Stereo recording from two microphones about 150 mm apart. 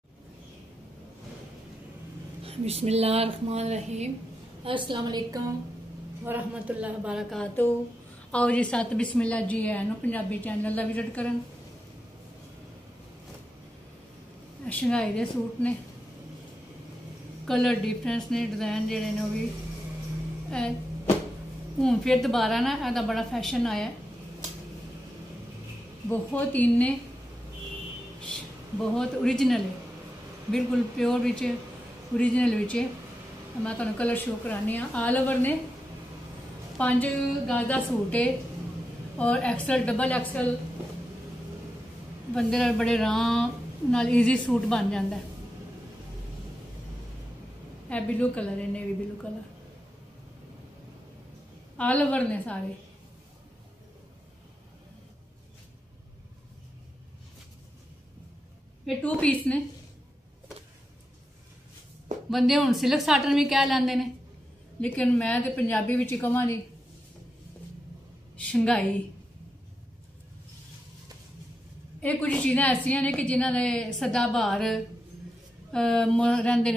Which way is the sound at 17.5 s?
5° left (ahead or behind).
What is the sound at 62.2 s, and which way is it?
A woman's voice, centre (ahead or behind).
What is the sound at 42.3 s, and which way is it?
A woman's voice, 5° left (ahead or behind).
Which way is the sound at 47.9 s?
10° left (ahead or behind).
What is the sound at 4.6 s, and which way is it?
A woman's voice, 35° right (ahead or behind).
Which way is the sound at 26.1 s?
10° left (ahead or behind).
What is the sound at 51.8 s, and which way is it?
A woman's voice, 10° left (ahead or behind).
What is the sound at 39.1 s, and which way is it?
A woman's voice, 5° left (ahead or behind).